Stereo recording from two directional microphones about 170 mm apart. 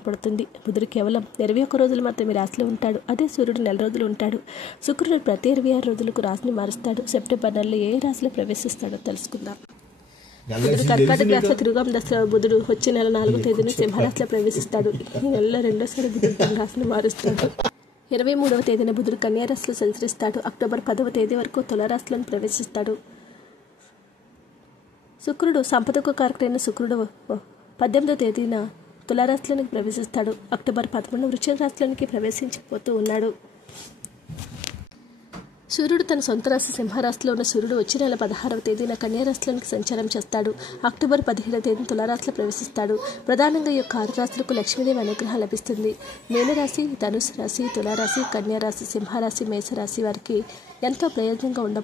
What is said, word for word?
పడుతుంది. బుధుడు కేవలం ఇరవై ఒక్క రోజులు మాత్రమే రాశిలో ఉంటాడు. అదే సూర్యుడు నెల రోజులు ఉంటాడు. శుక్రుడు ప్రతి ఇరవై ఆరు రోజులకు రాశిని మారుస్తాడు. సెప్టెంబర్ నెలలో ఏ రాశిలో ప్రవేశిస్తాడో తెలుసుకుందాం. బుధుడు కర్కాటక రాశిలో తిరుగాం దశలో బుధుడు వచ్చే నెల నాలుగో తేదీన సింహరాశిలో ప్రవేశిస్తాడు. ఈ నెలలో రెండోసారి బుధుడు తన రాశిని మారుస్తాడు. ఇరవై మూడవ తేదీన బుధుడు కన్యా రాశిలో సంచరిస్తాడు. అక్టోబర్ పదవ తేదీ వరకు తులారాశిలో ప్రవేశిస్తాడు. శుక్రుడు సంపదకు కారకుడైన శుక్రుడు పద్దెనిమిదవ తేదీన తులారాశిలోనికి ప్రవేశిస్తాడు. అక్టోబర్ పదకొండు వృశ్చిక రాశిలోనికి ప్రవేశించబోతూ ఉన్నాడు. సూర్యుడు తన సొంత రాశి సింహరాశిలో ఉన్న సూర్యుడు వచ్చే నెల పదహారవ తేదీన కన్యా రాశిలోనికి సంచారం చేస్తాడు. అక్టోబర్ పదిహేడవ తేదీన తులారాశిలో ప్రవేశిస్తాడు. ప్రధానంగా ఈ యొక్క ఆరు రాశులకు లక్ష్మీదేవి అనుగ్రహం లభిస్తుంది. మీనరాశి, ధనుసు రాశి, తులారాశి, కన్యా రాశి, సింహరాశి, మేషరాశి వారికి ఎంతో ప్రయోజనంగా ఉండ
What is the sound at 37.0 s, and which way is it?
Speech, 25° left (ahead or behind).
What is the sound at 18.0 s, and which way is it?
A woman's voice, 30° left (ahead or behind).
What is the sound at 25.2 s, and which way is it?
A woman's voice, 30° left (ahead or behind).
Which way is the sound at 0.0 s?
35° left (ahead or behind).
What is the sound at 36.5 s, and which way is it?
A woman's voice, 10° left (ahead or behind).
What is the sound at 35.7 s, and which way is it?
Speech, 25° left (ahead or behind).